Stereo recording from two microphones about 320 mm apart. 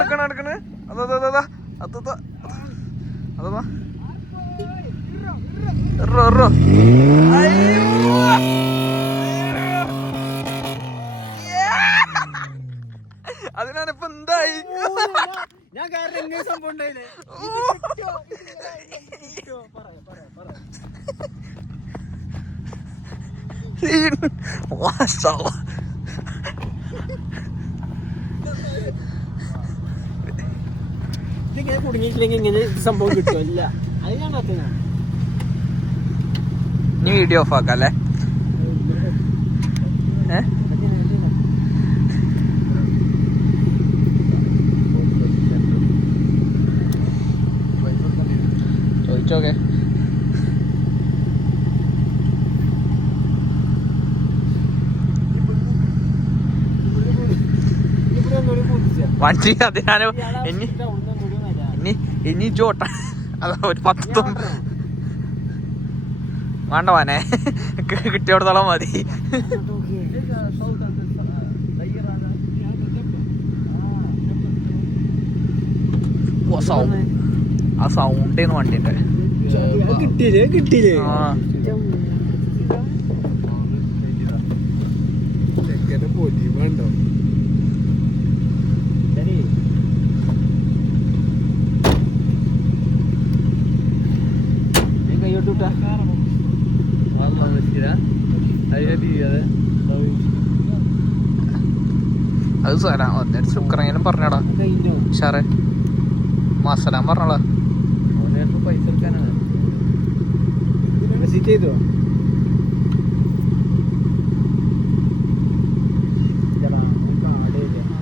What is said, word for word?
നടക്കണ നടക്കണ് അതാ അതാ അതാ അതാ അതാ എറോ എറോ അതിനാണ് ഇപ്പൊ എന്തായി ഞാൻ കാരണം സംഭവം ഉണ്ടായില്ലേ ഇതിങ്ങനെ കുടുങ്ങിയിട്ടില്ലെങ്കിൽ ഇങ്ങനെ സംഭവം കിട്ടുമല്ല അത് ഞാൻ അറിയാം. നീ വീഡിയോ ഓഫ് ആക്കാം അല്ലേ? ചോദിച്ചോക്കെ വണ്ടി അതിനാലോ ഇനി ഇനി ഇനി ചോട്ട അതാ ഒരു പത്തും വേണ്ട വാനെ കിട്ടിയോടത്തോളം മതി. ആ സൗണ്ടേന്ന് വണ്ടിന്റെ കിട്ടിയില്ലേ കിട്ടിയില്ലേ പൊലി വേണ്ടോ കൈയോട്ടൂട്ടാ അത് സാരാ ഒന്നൊരു ശുക്രെങ്കിലും പറഞ്ഞടാ ഷാറെ മാസലാൻ പറഞ്ഞോളാ പൈസ എടുക്കാനാണ് ചെയ്തോ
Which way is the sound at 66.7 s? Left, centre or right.
Centre.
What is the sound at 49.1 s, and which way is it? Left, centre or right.
Vehicle, centre.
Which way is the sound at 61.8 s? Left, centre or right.
Centre.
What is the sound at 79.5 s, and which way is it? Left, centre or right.
Speech, left.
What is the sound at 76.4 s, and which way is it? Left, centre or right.
Speech, centre.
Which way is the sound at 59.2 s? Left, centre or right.
Centre.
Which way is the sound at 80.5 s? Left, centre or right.
Right.